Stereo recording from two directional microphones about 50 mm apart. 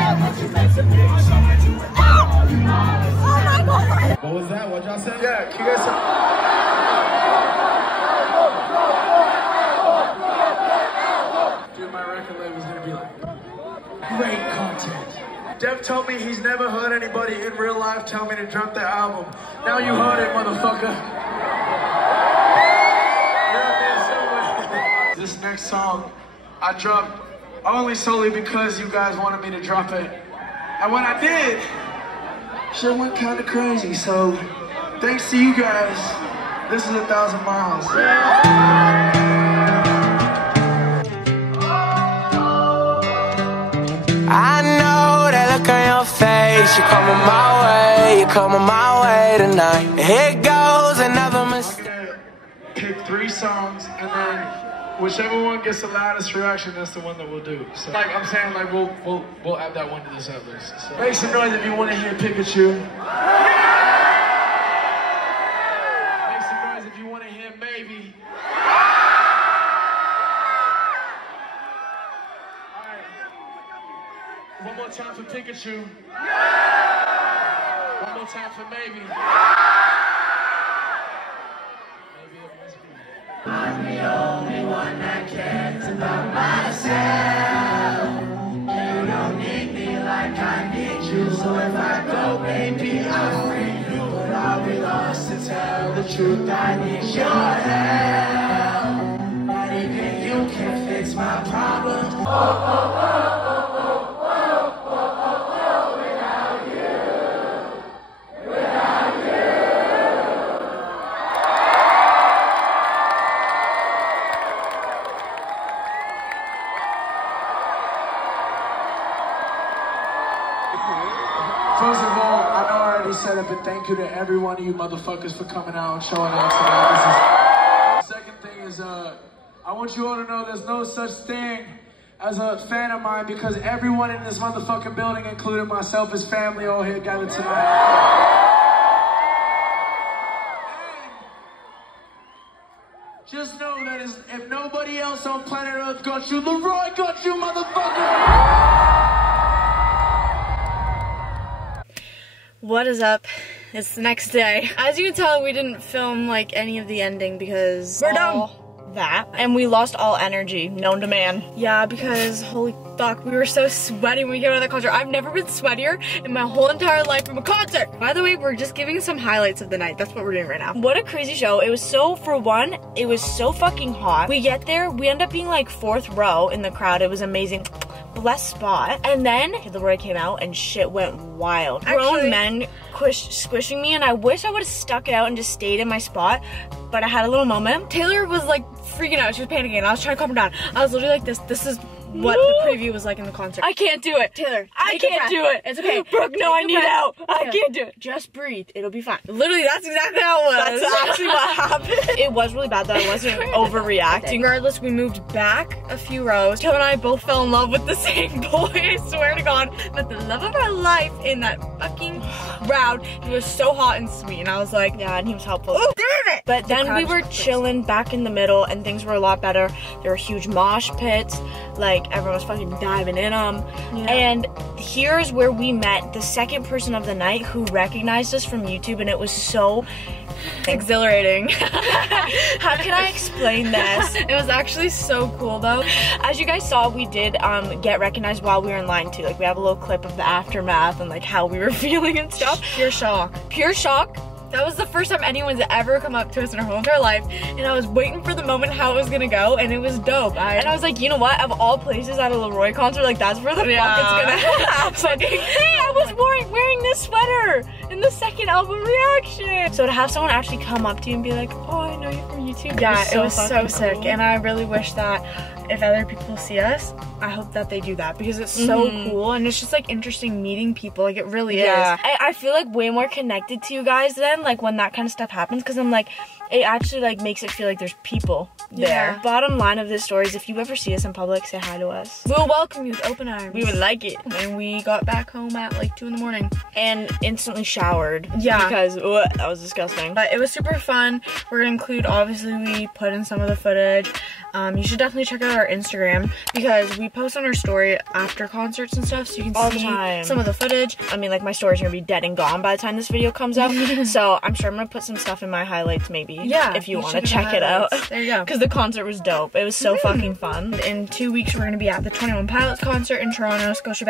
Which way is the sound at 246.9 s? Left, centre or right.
Centre.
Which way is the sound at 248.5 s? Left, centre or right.
Right.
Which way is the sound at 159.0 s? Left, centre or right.
Centre.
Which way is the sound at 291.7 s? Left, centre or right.
Right.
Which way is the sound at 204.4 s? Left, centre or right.
Centre.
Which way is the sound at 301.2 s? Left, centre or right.
Centre.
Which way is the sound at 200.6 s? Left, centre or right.
Centre.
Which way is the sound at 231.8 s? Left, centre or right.
Centre.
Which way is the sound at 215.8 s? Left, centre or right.
Right.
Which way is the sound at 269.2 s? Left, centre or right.
Centre.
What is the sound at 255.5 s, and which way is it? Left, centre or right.
Speech, centre.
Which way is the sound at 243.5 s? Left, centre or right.
Centre.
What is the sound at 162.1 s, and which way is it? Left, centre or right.
Speech, centre.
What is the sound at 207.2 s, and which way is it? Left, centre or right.
Speech, centre.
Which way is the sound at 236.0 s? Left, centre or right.
Centre.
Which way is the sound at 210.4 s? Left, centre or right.
Centre.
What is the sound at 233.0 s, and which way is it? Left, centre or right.
Speech, centre.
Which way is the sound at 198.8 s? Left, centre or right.
Centre.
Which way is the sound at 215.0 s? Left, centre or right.
Centre.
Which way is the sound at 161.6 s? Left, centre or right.
Centre.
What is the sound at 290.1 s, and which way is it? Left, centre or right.
Speech, centre.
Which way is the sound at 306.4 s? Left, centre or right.
Centre.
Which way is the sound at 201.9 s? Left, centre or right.
Centre.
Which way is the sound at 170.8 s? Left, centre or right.
Centre.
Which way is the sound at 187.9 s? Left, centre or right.
Centre.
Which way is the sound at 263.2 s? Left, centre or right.
Centre.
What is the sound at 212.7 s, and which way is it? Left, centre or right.
Speech, centre.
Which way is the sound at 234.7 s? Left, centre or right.
Right.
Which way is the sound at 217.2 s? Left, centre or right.
Centre.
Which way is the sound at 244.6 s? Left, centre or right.
Right.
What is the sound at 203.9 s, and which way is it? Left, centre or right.
Speech, centre.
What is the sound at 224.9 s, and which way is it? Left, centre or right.
Speech, centre.